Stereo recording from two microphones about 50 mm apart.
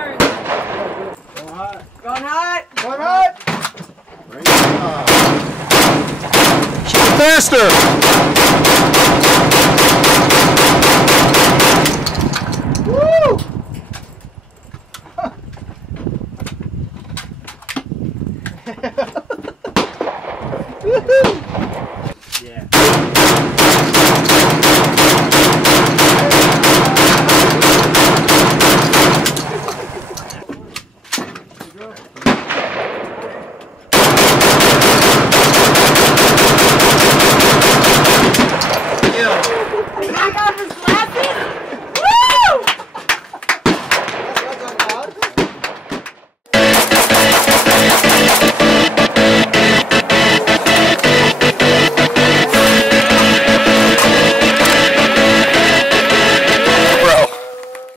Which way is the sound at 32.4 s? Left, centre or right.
Right.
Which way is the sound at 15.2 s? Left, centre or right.
Centre.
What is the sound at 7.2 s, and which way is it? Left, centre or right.
Speech, centre.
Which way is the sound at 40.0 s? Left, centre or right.
Left.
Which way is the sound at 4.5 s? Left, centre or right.
Centre.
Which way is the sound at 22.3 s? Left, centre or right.
Centre.